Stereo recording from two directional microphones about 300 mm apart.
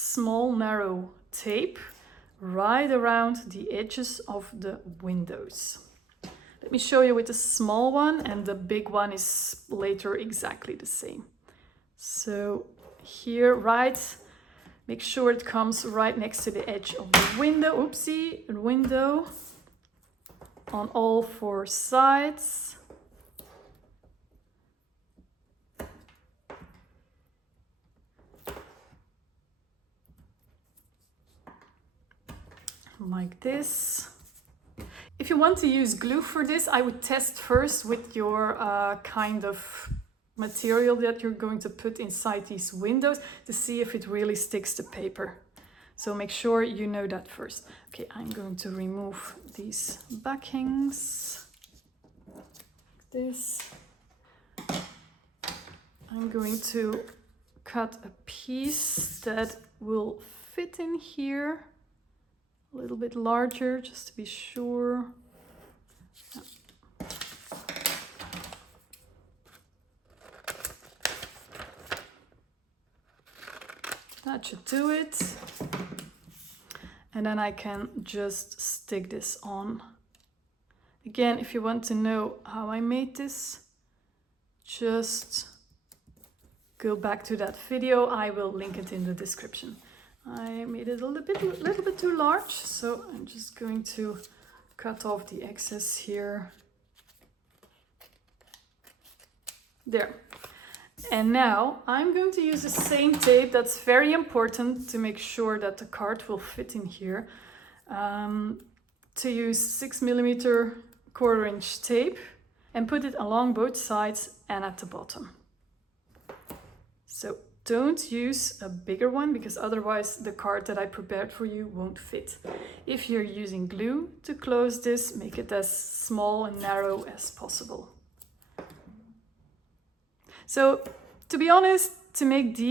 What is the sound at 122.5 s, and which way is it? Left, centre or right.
Speech, right.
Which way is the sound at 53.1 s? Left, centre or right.
Centre.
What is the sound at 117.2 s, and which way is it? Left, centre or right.
Speech, centre.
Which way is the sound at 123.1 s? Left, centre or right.
Centre.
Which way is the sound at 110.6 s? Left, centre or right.
Centre.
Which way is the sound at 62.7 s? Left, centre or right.
Centre.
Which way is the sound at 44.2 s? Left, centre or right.
Centre.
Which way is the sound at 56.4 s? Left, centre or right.
Centre.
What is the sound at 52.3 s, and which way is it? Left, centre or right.
Scissors, centre.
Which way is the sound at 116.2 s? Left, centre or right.
Centre.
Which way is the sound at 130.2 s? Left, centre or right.
Centre.